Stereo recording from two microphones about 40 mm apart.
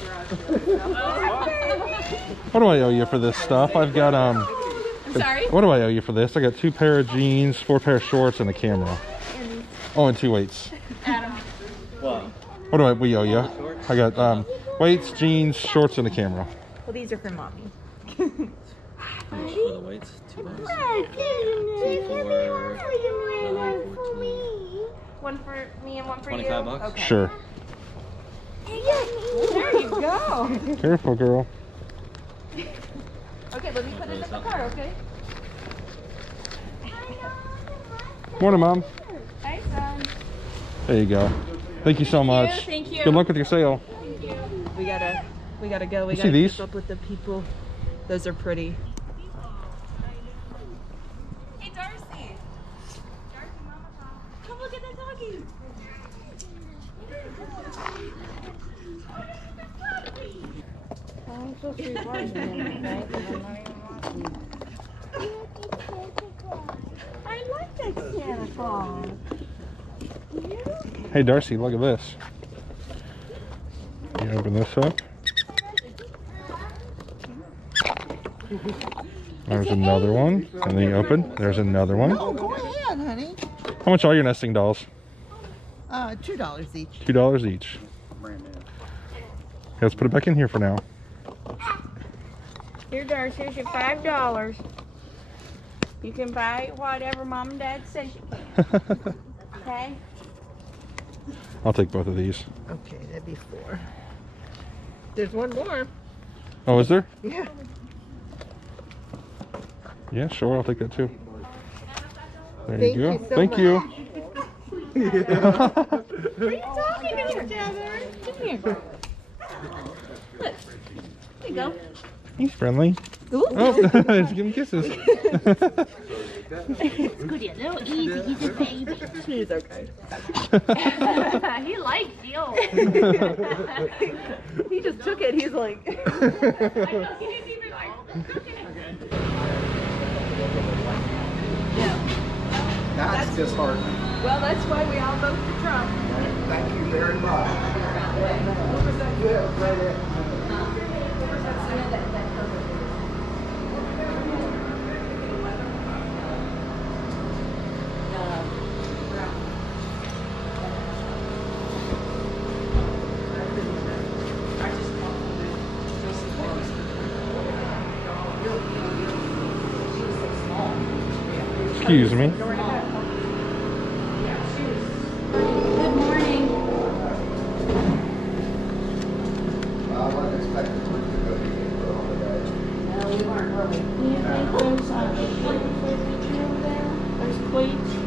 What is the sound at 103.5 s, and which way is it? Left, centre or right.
Speech, left.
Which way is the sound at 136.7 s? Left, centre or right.
Left.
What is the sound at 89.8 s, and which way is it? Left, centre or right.
Speech, left.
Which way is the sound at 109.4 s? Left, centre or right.
Left.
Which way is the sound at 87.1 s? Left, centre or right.
Left.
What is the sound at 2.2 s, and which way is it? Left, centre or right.
Speech, left.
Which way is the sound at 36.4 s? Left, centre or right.
Left.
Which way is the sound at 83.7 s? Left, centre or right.
Left.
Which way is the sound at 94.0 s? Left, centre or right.
Left.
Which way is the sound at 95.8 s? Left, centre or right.
Left.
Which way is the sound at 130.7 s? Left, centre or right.
Left.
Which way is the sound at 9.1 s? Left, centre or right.
Left.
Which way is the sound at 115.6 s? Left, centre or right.
Left.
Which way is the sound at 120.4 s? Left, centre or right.
Left.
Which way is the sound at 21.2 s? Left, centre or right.
Left.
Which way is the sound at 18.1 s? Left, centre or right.
Left.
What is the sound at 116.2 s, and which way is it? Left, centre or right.
Speech, left.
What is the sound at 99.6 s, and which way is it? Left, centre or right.
A woman's voice, left.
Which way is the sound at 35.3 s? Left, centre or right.
Left.